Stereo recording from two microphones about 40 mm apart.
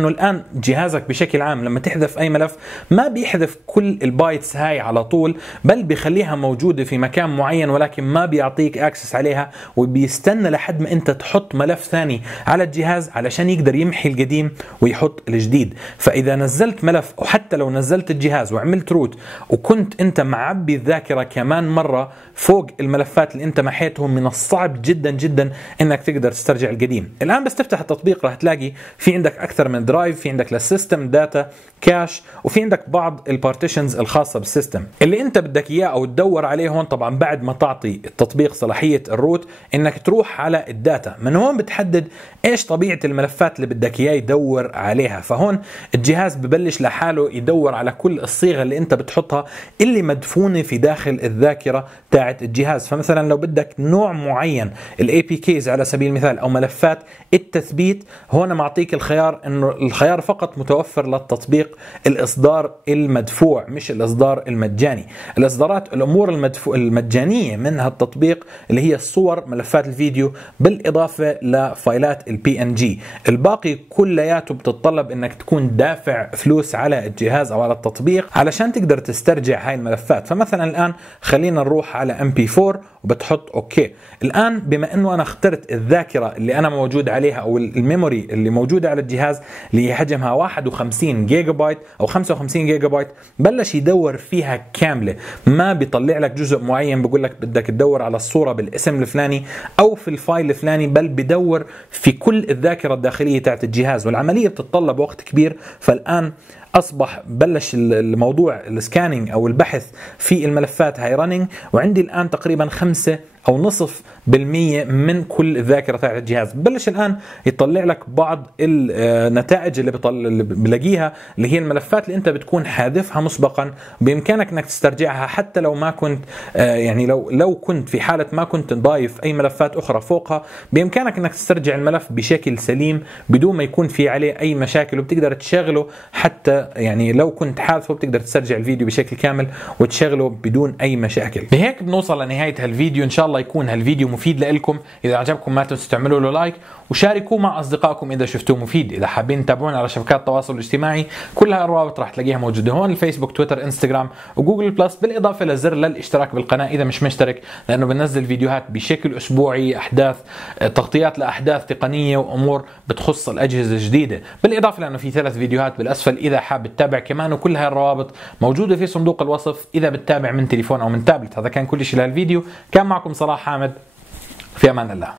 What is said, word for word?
انه الان جهازك بشكل عام لما تحذف اي ملف ما بيحذف كل البايتس هاي على طول، بل بيخليها موجوده في مكان معين ولكن ما بيعطيك اكسس عليها، وبيستنى لحد ما انت تحط ملف ثاني على الجهاز علشان يقدر يمحي القديم ويحط الجديد. فاذا نزلت ملف وحتى لو نزلت الجهاز وعملت روت وكنت انت معبي الذاكره كمان مره فوق الملفات اللي انت محيتهم، من الصعب جدا جدا انك تقدر تسترجع القديم. الان بس تفتح التطبيق راح تلاقي في عندك اكثر من درايف، في عندك للسيستم داتا كاش، وفي عندك بعض البارتيشنز الخاصه بالسيستم اللي انت بدك اياه او تدور عليه هون. طبعا بعد ما تعطي التطبيق صلاحيه الروت انك تروح على الداتا، من هون بتحدد ايش طبيعه الملفات اللي بدك اياه يدور عليها. فهون الجهاز ببلش لحاله يدور على كل الصيغه اللي انت بتحطها اللي مدفونه في داخل الذاكره تاعت الجهاز. فمثلا لو بدك نوع معين الاي بي كيز على سبيل المثال او ملفات التثبيت، هون معطيك الخيار انه الخيار فقط متوفر للتطبيق الاصدار المدفوع مش الاصدار المجاني. الاصدارات الامور المدفوع المجانيه من هالتطبيق اللي هي الصور، ملفات الفيديو، بالاضافه لفايلات البي ان جي. الباقي كلياته بتتطلب انك تكون دافع فلوس على الجهاز او على التطبيق علشان تقدر تسترجع هاي الملفات. فمثلا الان خلينا نروح على ام بي فور وبتحط اوكي. الان بما انه انا اخترت الذاكره اللي انا موجود عليها او الميموري اللي موجوده على الجهاز اللي هي حجمها واحد وخمسين جيجا بايت او خمسة وخمسين جيجا بايت، بلش يدور فيها كامله، ما بيطلع لك جزء معين بيقول لك بدك تدور على الصوره بالاسم الفلاني او في الفايل الفلاني، بل بدور في كل الذاكره الداخليه تاعت الجهاز، والعمليه بتتطلب وقت كبير. فالان اصبح بلش الموضوع السكانينج او البحث في الملفات هاي رننج، وعندي الان تقريبا خمسة او نصف بالمية من كل الذاكره تاعت الجهاز. بلش الان يطلع لك بعض النتائج اللي اللي بلاقيها اللي هي الملفات اللي انت بتكون حاذفها مسبقا، بامكانك انك تسترجعها حتى لو ما كنت يعني لو لو كنت في حاله ما كنت ضايف اي ملفات اخرى فوقها، بامكانك انك تسترجع الملف بشكل سليم بدون ما يكون في عليه اي مشاكل، وبتقدر تشغله حتى يعني لو كنت حاذفه بتقدر تسترجع الفيديو بشكل كامل وتشغله بدون اي مشاكل. بهيك بنوصل لنهايه هالفيديو. ان شاء الله يكون هالفيديو مفيد لكم. اذا عجبكم ما تنسوا تعملوا له لايك وشاركوه مع اصدقائكم اذا شفتوه مفيد. اذا حابين تتابعونا على شبكات التواصل الاجتماعي كل هالروابط راح تلاقيها موجوده هون، الفيسبوك، تويتر، انستغرام وجوجل بلس، بالاضافه لزر للاشتراك بالقناه اذا مش مشترك، لانه بنزل فيديوهات بشكل اسبوعي، احداث تغطيات لاحداث تقنيه وامور بتخص الاجهزه الجديده، بالاضافه لانه في ثلاث فيديوهات بالاسفل اذا حاب تتابع كمان، وكل هاي الروابط موجوده في صندوق الوصف اذا بتتابع من تليفون او من تابلت. هذا كان كل شيء لهالفيديو، كان معكم صلاح حامد، في امان الله.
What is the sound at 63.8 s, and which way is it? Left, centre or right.
Speech, right.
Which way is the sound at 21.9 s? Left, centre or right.
Centre.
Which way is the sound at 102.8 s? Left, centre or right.
Centre.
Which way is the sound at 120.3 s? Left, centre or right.
Centre.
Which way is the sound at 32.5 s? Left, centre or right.
Centre.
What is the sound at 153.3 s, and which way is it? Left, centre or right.
Speech, centre.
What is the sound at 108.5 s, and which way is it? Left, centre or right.
Speech, centre.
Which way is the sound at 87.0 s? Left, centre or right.
Right.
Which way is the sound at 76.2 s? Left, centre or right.
Centre.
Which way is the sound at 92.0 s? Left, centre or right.
Centre.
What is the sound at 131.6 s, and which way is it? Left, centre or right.
Speech, right.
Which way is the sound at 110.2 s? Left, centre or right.
Right.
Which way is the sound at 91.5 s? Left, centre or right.
Centre.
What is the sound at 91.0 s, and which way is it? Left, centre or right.
A man's voice, right.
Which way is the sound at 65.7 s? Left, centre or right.
Right.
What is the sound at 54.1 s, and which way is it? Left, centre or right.
Speech, centre.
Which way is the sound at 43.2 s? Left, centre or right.
Centre.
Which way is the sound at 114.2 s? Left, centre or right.
Centre.